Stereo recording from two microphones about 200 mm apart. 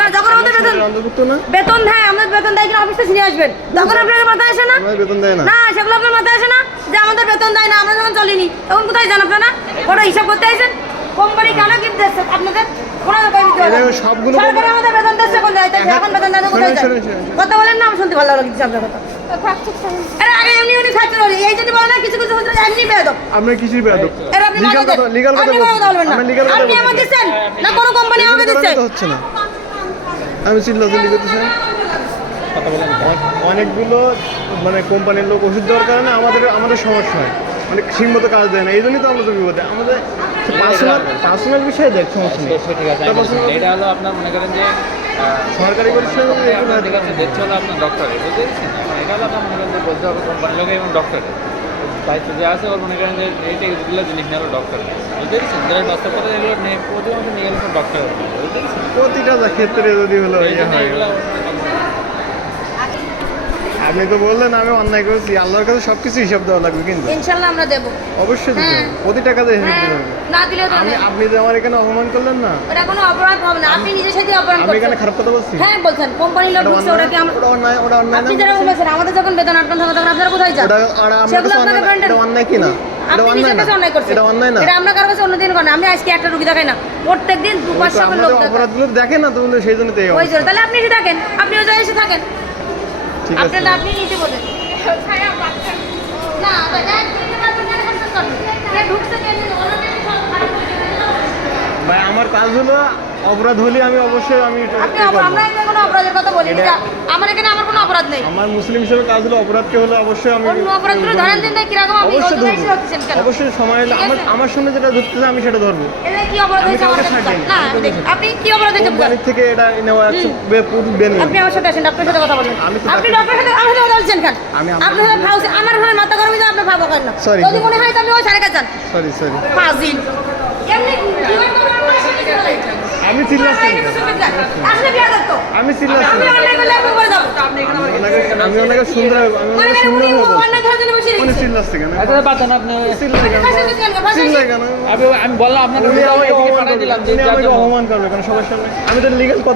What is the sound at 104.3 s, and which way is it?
A man's voice, 65° right (ahead or behind).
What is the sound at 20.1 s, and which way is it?
Speech, 5° right (ahead or behind).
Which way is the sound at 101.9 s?
55° right (ahead or behind).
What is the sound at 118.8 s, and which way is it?
A man's voice, 60° right (ahead or behind).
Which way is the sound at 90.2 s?
10° right (ahead or behind).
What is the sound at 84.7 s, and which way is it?
Speech, 20° right (ahead or behind).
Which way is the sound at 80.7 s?
60° right (ahead or behind).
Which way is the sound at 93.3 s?
5° right (ahead or behind).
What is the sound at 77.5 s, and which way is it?
A man's voice, 55° right (ahead or behind).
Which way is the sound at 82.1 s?
55° right (ahead or behind).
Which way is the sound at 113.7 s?
50° right (ahead or behind).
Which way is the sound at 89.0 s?
60° right (ahead or behind).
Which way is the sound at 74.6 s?
60° right (ahead or behind).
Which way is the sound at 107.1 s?
5° right (ahead or behind).